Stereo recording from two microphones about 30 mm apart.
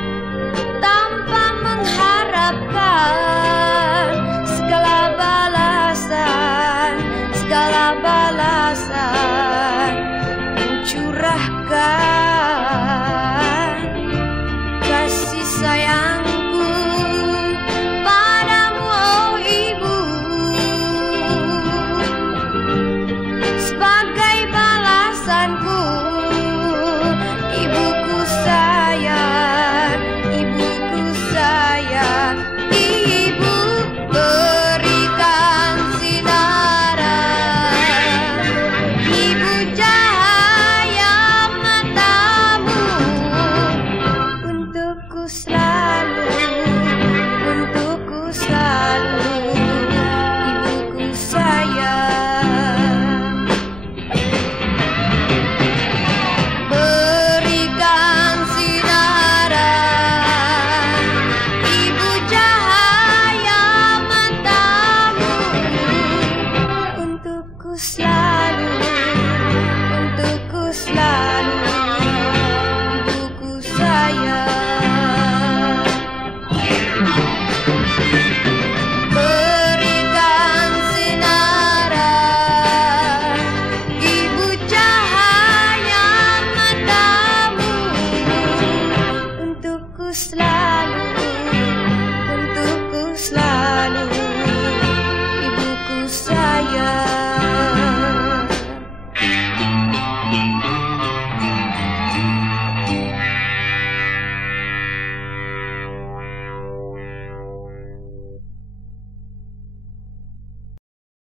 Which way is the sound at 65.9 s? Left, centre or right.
Centre.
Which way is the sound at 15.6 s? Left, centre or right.
Left.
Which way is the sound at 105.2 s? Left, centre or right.
Left.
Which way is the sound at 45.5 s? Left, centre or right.
Left.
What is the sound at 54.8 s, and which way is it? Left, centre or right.
Music, left.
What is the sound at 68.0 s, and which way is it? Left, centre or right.
Music, left.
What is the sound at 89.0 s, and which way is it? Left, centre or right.
Music, left.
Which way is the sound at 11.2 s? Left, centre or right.
Left.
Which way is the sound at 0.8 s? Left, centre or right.
Left.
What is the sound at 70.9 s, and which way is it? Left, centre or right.
Music, left.